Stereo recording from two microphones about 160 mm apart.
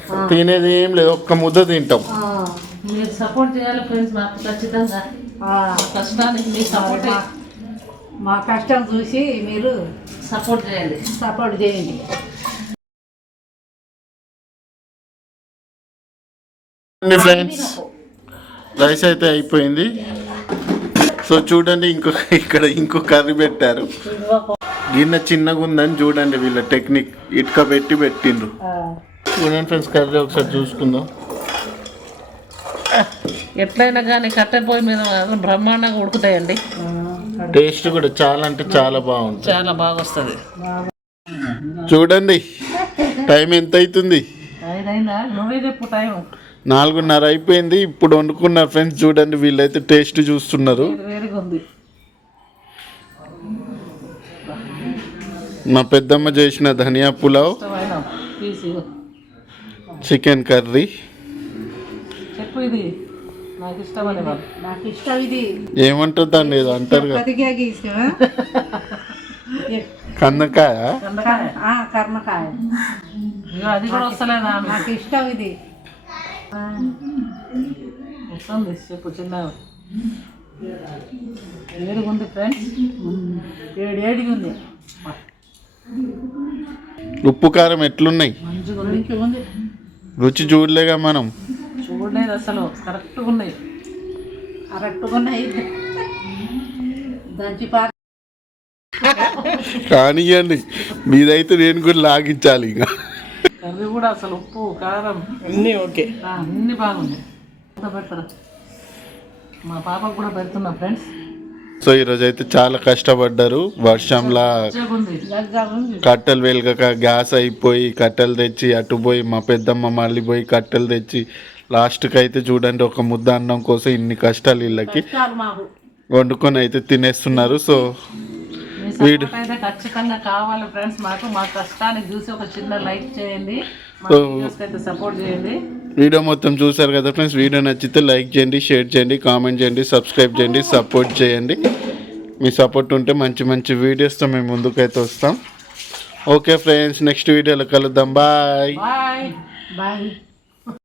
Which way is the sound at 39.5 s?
45° right (ahead or behind).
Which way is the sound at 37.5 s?
10° right (ahead or behind).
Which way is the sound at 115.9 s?
10° right (ahead or behind).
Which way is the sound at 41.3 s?
Centre (ahead or behind).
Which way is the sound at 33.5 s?
90° right.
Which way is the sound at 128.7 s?
10° right (ahead or behind).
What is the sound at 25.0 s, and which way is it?
A man's voice, 15° right (ahead or behind).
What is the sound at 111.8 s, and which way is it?
A man's voice, 5° right (ahead or behind).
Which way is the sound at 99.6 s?
Centre (ahead or behind).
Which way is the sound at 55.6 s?
5° right (ahead or behind).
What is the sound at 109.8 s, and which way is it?
A man's voice, 10° right (ahead or behind).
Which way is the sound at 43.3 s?
Centre (ahead or behind).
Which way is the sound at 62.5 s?
15° right (ahead or behind).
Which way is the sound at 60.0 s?
5° right (ahead or behind).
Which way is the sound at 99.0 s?
85° right.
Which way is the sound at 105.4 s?
50° right (ahead or behind).